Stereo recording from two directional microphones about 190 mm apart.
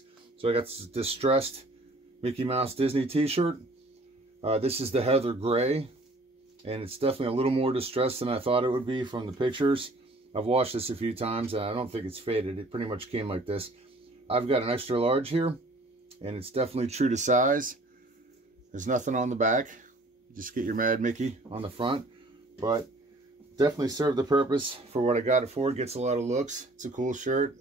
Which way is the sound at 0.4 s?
30° right (ahead or behind).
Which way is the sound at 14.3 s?
30° right (ahead or behind).